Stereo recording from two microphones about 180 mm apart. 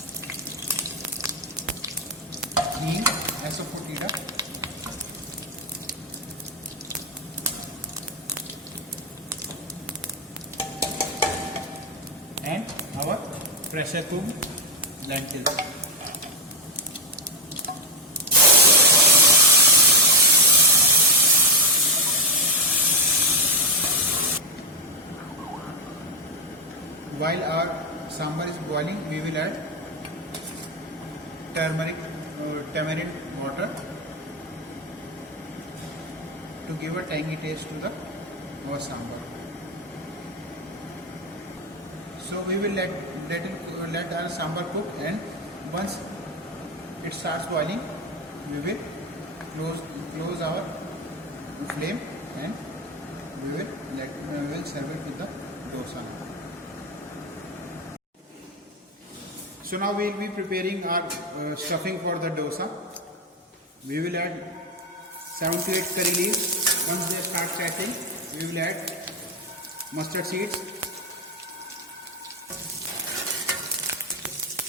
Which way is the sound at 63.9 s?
60° right (ahead or behind).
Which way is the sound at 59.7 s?
50° right (ahead or behind).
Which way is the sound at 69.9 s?
55° right (ahead or behind).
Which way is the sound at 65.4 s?
55° right (ahead or behind).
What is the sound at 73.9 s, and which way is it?
Sizzle, 15° right (ahead or behind).